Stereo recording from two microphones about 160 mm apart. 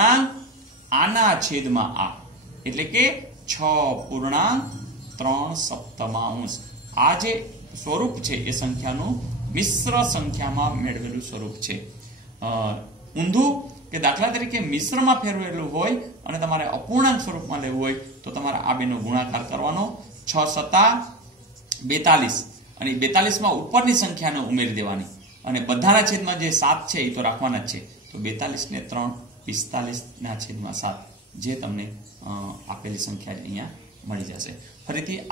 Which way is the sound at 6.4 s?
55° right (ahead or behind).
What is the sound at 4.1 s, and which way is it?
Speech, 55° right (ahead or behind).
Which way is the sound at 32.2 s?
55° right (ahead or behind).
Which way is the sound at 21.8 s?
55° right (ahead or behind).